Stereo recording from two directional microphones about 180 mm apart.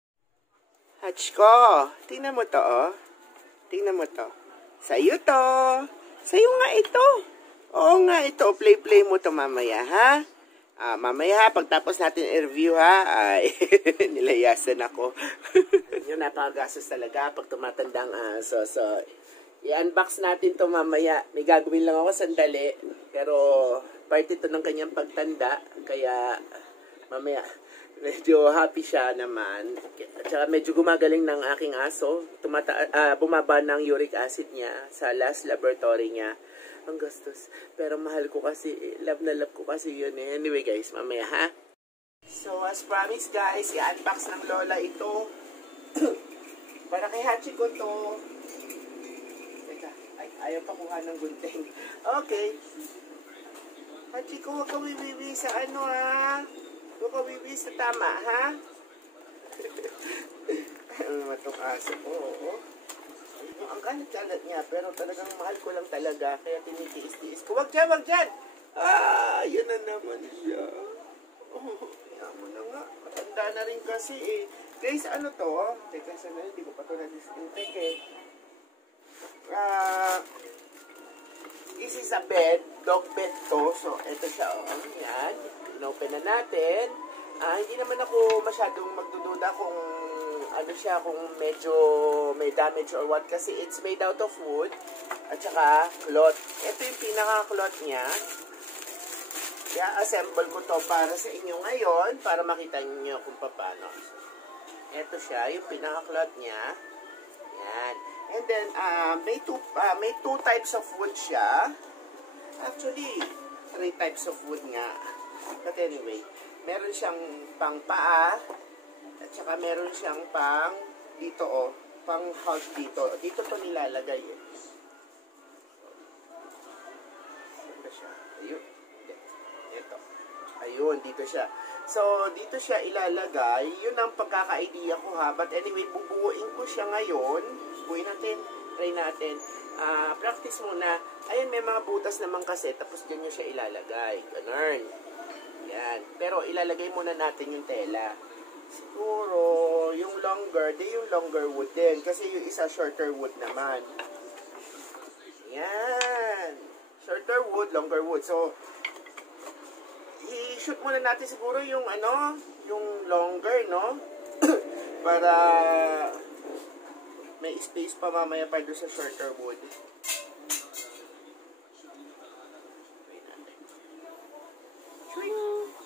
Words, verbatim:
Hachiko, tingnan mo to, oh. Tingnan mo to. Sa'yo to. Sa'yo nga ito. Oo nga, ito. Play-play mo to mamaya, ha? Ah, mamaya, ha, pagtapos natin i-review, ha? Ay, nilayasan ako. Yung napakagastos talaga pag tumatandang aso. So, i-unbox natin to mamaya. May gagawin lang ako sandali. Pero, part ito ng kanyang pagtanda. Kaya, mamaya, medyo happy siya naman. At saka medyo gumagaling ng aking aso. Tumata uh, bumaba ng uric acid niya sa last laboratory niya. Ang gastos. Pero mahal ko kasi, love na love ko kasi yun eh. Anyway guys, mamaya ha. So as promised guys, i-unbox ng Lola ito. Para kay Hachiko to. Teka, ay, ayaw pa kuha ng gunting. Okay. Hachiko, huwag ka wiwiwi sa ano ha. Huwag ka wiwi sa tama, ha? Ano naman itong aso ko, oo. Ang kalat-kalat niya, pero talagang mahal ko lang talaga, kaya tinitiis-tiis ko. Wag dyan, wag dyan! Ah, yun na naman siya. Oh, yan mo na nga. Matanda na rin kasi eh. Guys, ano to? Teka, sana hindi ko pa ito na-disinfect eh. Ah... This is a bed, dog bed to. So, ito siya, oh. Yan. Inopen na natin. Ah, hindi naman ako masyadong magdududa kung ano siya, kung medyo may damage or what. Kasi it's made out of wood. At saka, cloth. Ito yung pinaka-cloth niya. Kaya, assemble ko to para sa inyo ngayon. Para makita niyo kung paano. Ito siya, yung pinaka-cloth niya. Yan. And then, uh, may, two, uh, may two types of wood siya. Actually, three types of wood nga. But anyway, meron siyang pang paa. At saka meron siyang pang dito, oh. Pang house dito. Dito to nilalagay, eh. Ito siya. Ayun. Ito. Ayun, dito siya. So, dito siya ilalagay. Yun ang pagkaka-idea ko, ha. But anyway, bubuuin ko siya ngayon. Buuin natin. Try natin. Uh, practice muna. Ayun, may mga butas naman kasi. Tapos dyan nyo siya ilalagay. Ganun. Yan. Pero ilalagay muna natin yung tela. Siguro, yung longer, di yung longer wood din. Kasi yung isa shorter wood naman. Yan. Shorter wood, longer wood. So, i-shoot muna natin siguro yung ano, yung longer, no? Para may space pa mamaya pa doon sa shorter wood.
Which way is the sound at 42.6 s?
20° right (ahead or behind).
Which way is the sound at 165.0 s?
25° right (ahead or behind).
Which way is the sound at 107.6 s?
15° right (ahead or behind).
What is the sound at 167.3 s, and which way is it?
Speech, 25° right (ahead or behind).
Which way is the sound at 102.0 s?
25° right (ahead or behind).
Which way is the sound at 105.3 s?
15° right (ahead or behind).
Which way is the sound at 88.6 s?
25° right (ahead or behind).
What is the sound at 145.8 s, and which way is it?
Speech, 25° right (ahead or behind).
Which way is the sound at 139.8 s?
25° right (ahead or behind).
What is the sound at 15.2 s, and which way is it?
Speech, 10° right (ahead or behind).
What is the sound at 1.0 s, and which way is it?
A woman's voice, centre (ahead or behind).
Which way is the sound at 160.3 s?
20° right (ahead or behind).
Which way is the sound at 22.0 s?
30° right (ahead or behind).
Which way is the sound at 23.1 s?
15° right (ahead or behind).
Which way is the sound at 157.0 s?
25° right (ahead or behind).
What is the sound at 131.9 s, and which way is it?
Speech, 20° right (ahead or behind).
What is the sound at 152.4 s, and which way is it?
Speech, 20° right (ahead or behind).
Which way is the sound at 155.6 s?
20° right (ahead or behind).